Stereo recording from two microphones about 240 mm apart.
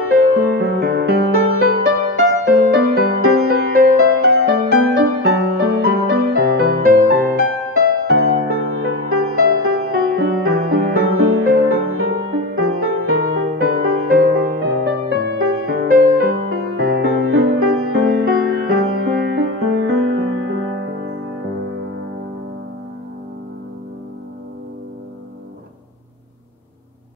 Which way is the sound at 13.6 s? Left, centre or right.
Right.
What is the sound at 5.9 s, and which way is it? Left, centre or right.
Music, right.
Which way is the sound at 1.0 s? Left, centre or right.
Right.